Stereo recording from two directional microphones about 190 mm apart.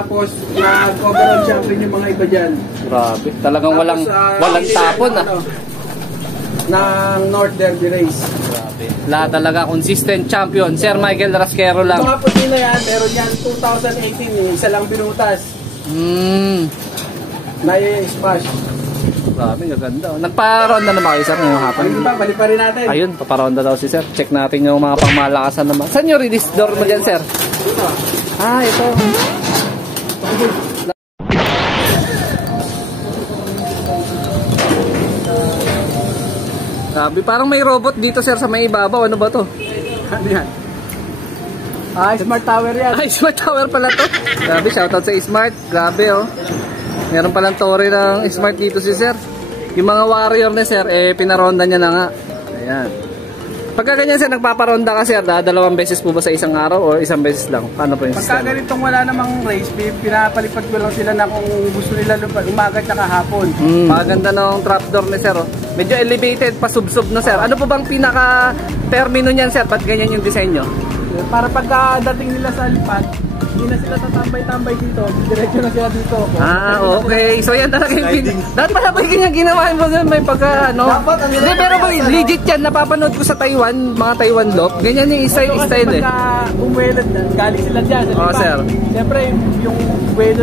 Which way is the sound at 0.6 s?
Centre (ahead or behind).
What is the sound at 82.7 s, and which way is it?
Speech, 15° left (ahead or behind).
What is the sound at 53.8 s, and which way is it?
A man's voice, 25° left (ahead or behind).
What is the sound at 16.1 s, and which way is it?
Speech, centre (ahead or behind).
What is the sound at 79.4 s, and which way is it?
Speech, centre (ahead or behind).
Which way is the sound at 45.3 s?
20° left (ahead or behind).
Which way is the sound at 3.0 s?
10° left (ahead or behind).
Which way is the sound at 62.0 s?
5° left (ahead or behind).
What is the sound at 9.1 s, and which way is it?
Speech, 5° right (ahead or behind).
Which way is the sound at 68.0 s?
10° left (ahead or behind).